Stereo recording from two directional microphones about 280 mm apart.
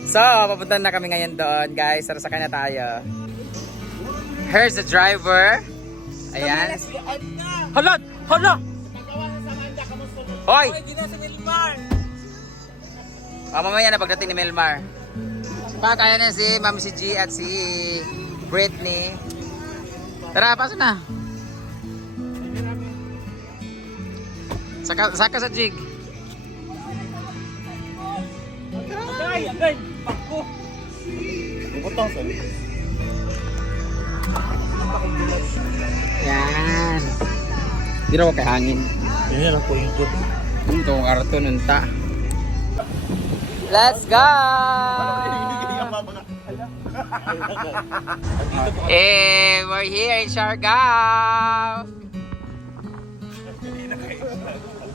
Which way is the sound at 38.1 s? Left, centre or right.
Centre.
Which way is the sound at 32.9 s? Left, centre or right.
Right.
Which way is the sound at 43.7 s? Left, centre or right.
Centre.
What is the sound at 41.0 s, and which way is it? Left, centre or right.
Speech, right.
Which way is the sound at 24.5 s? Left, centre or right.
Centre.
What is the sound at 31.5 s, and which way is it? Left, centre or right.
Music, right.